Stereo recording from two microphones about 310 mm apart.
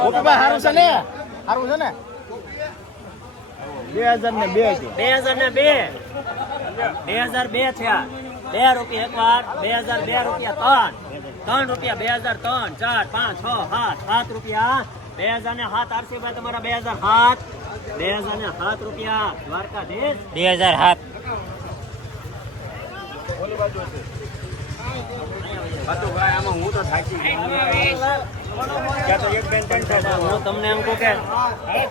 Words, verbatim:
ગોપીભાઈ સારું છે ને? સારું છે ને? બે હજાર ને બે બે હજાર ને બે બે હજાર બે થયા. બે રૂપિયા એક વાર, બે હજાર બે રૂપિયા ત્રણ ત્રણ રૂપિયા, બે હજાર ત્રણ ચાર પાંચ છ સાત સાત રૂપિયા, બે હજાર ને સાત. આરસીભાઈ તમારા બે હજાર સાત બે હજાર ને સાત રૂપિયા. દ્વારકાધીશ બે હજાર સાત. હું તમને એમ કહું કે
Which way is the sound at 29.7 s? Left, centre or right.
Centre.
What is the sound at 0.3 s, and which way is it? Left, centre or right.
A man's voice, centre.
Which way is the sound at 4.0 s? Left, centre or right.
Centre.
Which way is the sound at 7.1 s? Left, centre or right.
Centre.